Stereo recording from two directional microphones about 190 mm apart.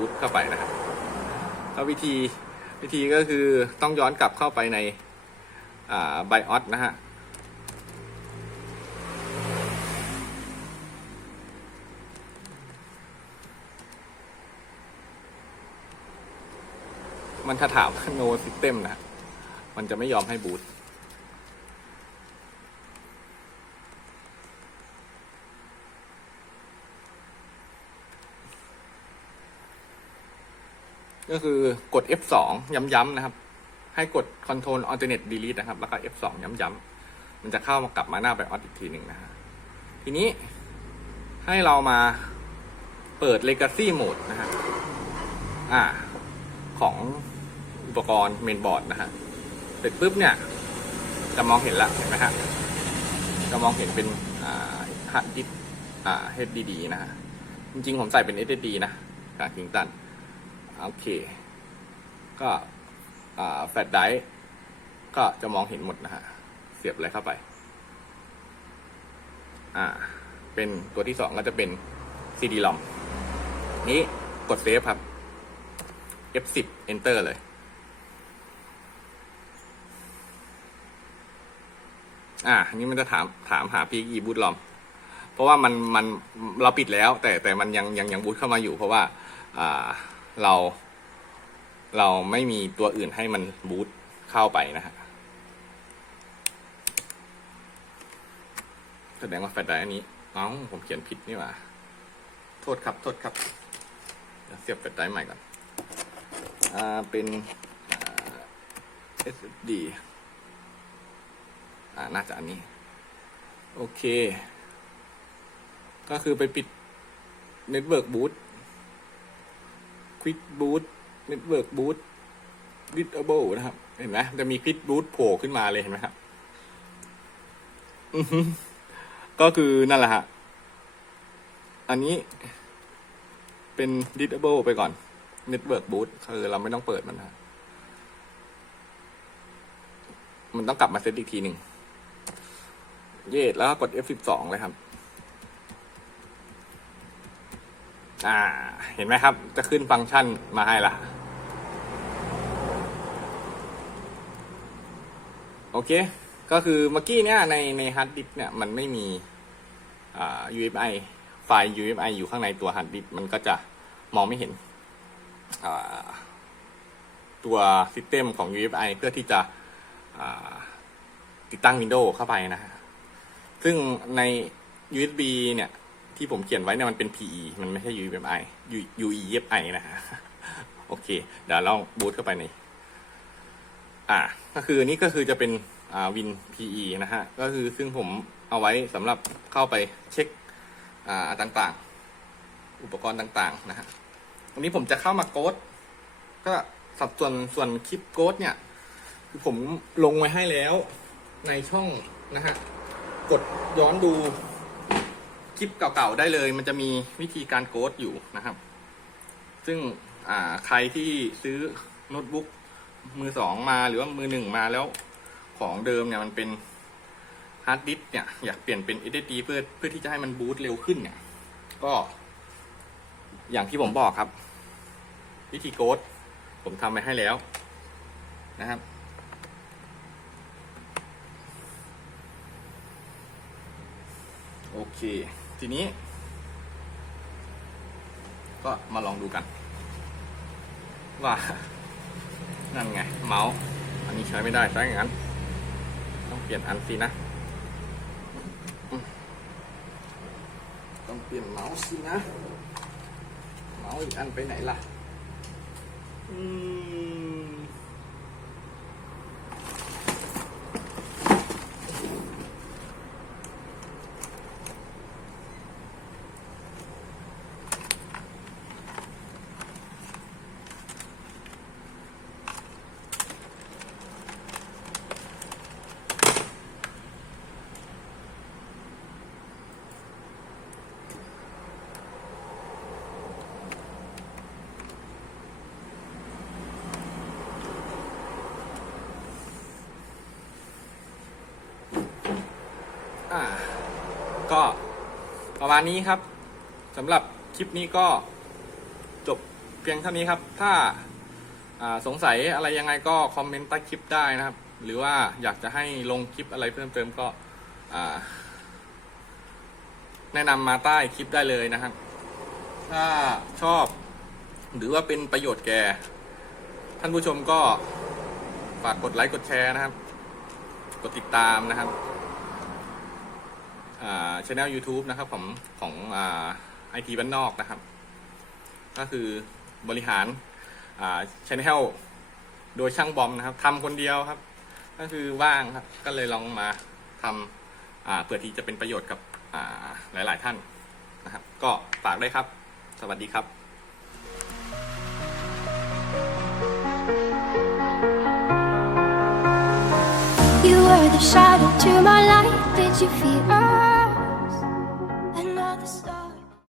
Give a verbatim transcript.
เข้าไปนะครับแล้ววิธีวิธีก็คือต้องย้อนกลับเข้าไปในไบออสนะฮะมันถ้าถาม no system นะมันจะไม่ยอมให้บูตก็คือกด เอฟ สอง ย้ำๆนะครับให้กด Control Alternate Delete นะครับแล้วก็ เอฟ สอง ย้ำๆมันจะเข้ามากลับมาหน้า BIOS อีกทีหนึ่งนะฮะทีนี้ให้เรามาเปิด Legacy Mode นะฮะอ่าของอุปกรณ์เมนบอร์ดนะฮะเสร็จปุ๊บเนี่ยจะมองเห็นละเห็นไหมฮะจะมองเห็นเป็นอ่าฮาร์ดดิสก์อ่า เอช ดี ดี นะฮะจริงๆผมใส่เป็น เอส เอส ดี นะจากคิงตันโอเคก็แฟลชไดรฟ์ก็จะมองเห็นหมดนะฮะเสียบอะไรเข้าไปอ่าเป็นตัวที่สองก็จะเป็น ซี ดี รอม นี้กดเซฟครับ เอฟ สิบ Enter เลยอ่านี่มันจะถามถามหา พี อี boot rom เพราะว่ามันมันเราปิดแล้วแต่แต่มันยังยังยังบูตเข้ามาอยู่เพราะว่าอ่าเราเราไม่มีตัวอื่นให้มันบูตเข้าไปนะฮะแสดงว่าแฟลชไดรฟ์อันนี้อ๋อผมเขียนผิดนี่หว่าโทษครับโทษครับเดี๋ยวเสียบแฟลชไดรฟ์ใหม่ก่อนอ่าเป็นอ่า เอส เอส ดี อ่าน่าจะอันนี้โอเคก็คือไปปิด Network Boot Quick Boot Network Boot Disable นะครับเห็นไหมจะมี Quick Boot โผล่ขึ้นมาเลยเห็นไหมครับก็คือนั่นแหละฮะอันนี้เป็น Disable ไปก่อน Network Boot คือเราไม่ต้องเปิดมันนะมันต้องกลับมาเซตอีกทีหนึ่งเย็ดแล้วก็กด เอฟ สิบสอง เลยครับอ่าเห็นไหมครับจะขึ้นฟังก์ชันมาให้ละโอเคก็คือเมื่อกี้เนี้ยในในฮาร์ดดิสก์เนี่ยมันไม่มีอ่า ยู เอฟ ไอ ไฟล์ ยู เอฟ ไอ อยู่ข้างในตัวฮาร์ดดิสก์มันก็จะมองไม่เห็นอ่าตัวซิสเต็มของ ยู เอฟ ไอ เพื่อที่จะอ่าติดตั้ง Windows เข้าไปนะฮะซึ่งใน ยู เอส บี เนี่ยที่ผมเขียนไว้เนี่ยมันเป็น พี อี มันไม่ใช่ ยู เอฟ ไอ ยู อี เอฟ ไอ นะฮะโอเคเดี๋ยวลองบูตเข้าไปในอ่าก็คือนี่ก็คือจะเป็นอ่า Win พี อี นะฮะก็คือซึ่งผมเอาไว้สำหรับเข้าไปเช็คอ่าต่างๆอุปกรณ์ต่างๆนะฮะวันนี้ผมจะเข้ามาโค้ด ก็สัดส่วนส่วนคลิปโกดเนี่ยผมลงไว้ให้แล้วในช่องนะฮะกดย้อนดูคลิปเก่าๆได้เลยมันจะมีวิธีการโกดอยู่นะครับซึ่งอ่าใครที่ซื้อโน้ตบุ๊กมือสองมาหรือว่ามือหนึ่งมาแล้วของเดิมเนี่ยมันเป็นฮาร์ดดิสก์เนี่ยอยากเปลี่ยนเป็น เอส เอส ดี เพื่อเพื่อที่จะให้มันบูตเร็วขึ้นเนี่ยก็อย่างที่ผมบอกครับวิธีโกดผมทำไปให้แล้วนะครับโอเคทีนี้ก็มาลองดูกันว่านั่นไงเมาส์อันนี้ใช้ไม่ได้ใช่งั้นต้องเปลี่ยนอันสินะต้องเปลี่ยนเมาส์สินะเมาส์อีกอันไปไหนล่ะอืมก็ประมาณนี้ครับสำหรับคลิปนี้ก็จบเพียงเท่านี้ครับถ้าสงสัยอะไรยังไงก็คอมเมนต์ใต้คลิปได้นะครับหรือว่าอยากจะให้ลงคลิปอะไรเพิ่มเติมก็แนะนำมาใต้คลิปได้เลยนะครับถ้าชอบหรือว่าเป็นประโยชน์แก่ท่านผู้ชมก็ฝากกดไลค์กดแชร์นะครับกดติดตามนะครับอ่า channel ยูทูบ นะครับผมของอ่า ไอ ที บ้านนอกนะครับก็คือบริหารอ่า channel โดยช่างบอมนะครับทำคนเดียวครับก็คือว่างครับก็เลยลองมาทำอ่าเพื่อที่จะเป็นประโยชน์กับอ่าหลายๆท่านนะครับก็ฝากด้วยครับสวัสดีครับYou were the shadow to my light. Did you feel us? Another star.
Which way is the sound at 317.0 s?
Centre (ahead or behind).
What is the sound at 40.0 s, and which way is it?
A man's voice, 10° right (ahead or behind).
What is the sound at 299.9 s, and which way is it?
Speech, 5° right (ahead or behind).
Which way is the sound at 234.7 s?
5° left (ahead or behind).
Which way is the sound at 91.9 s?
5° right (ahead or behind).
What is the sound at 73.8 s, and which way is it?
Speech, 5° right (ahead or behind).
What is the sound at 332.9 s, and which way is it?
Speech, 5° right (ahead or behind).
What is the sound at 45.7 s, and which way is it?
Speech, 10° right (ahead or behind).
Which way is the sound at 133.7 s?
Centre (ahead or behind).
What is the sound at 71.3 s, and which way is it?
Speech, 10° right (ahead or behind).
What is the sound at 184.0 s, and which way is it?
Speech, 5° right (ahead or behind).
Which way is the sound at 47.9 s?
5° right (ahead or behind).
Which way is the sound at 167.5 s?
5° right (ahead or behind).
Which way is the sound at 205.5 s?
5° left (ahead or behind).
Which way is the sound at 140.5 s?
5° right (ahead or behind).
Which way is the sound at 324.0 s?
5° right (ahead or behind).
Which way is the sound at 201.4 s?
75° right (ahead or behind).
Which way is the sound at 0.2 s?
5° right (ahead or behind).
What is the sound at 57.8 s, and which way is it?
Speech, 10° right (ahead or behind).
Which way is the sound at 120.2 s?
10° right (ahead or behind).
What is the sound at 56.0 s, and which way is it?
Speech, centre (ahead or behind).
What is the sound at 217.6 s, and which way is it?
Speech, centre (ahead or behind).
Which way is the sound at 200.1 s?
35° right (ahead or behind).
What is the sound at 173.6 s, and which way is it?
Speech, 10° right (ahead or behind).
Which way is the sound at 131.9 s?
5° left (ahead or behind).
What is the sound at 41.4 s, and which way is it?
Speech, 5° right (ahead or behind).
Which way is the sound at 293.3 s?
Centre (ahead or behind).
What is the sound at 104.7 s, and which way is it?
Speech, 5° right (ahead or behind).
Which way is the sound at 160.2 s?
10° right (ahead or behind).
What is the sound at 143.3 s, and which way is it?
Speech, centre (ahead or behind).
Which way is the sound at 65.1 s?
10° right (ahead or behind).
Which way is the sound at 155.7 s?
10° right (ahead or behind).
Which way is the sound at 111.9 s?
Centre (ahead or behind).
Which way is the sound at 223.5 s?
5° left (ahead or behind).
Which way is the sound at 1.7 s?
5° right (ahead or behind).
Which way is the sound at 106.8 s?
5° left (ahead or behind).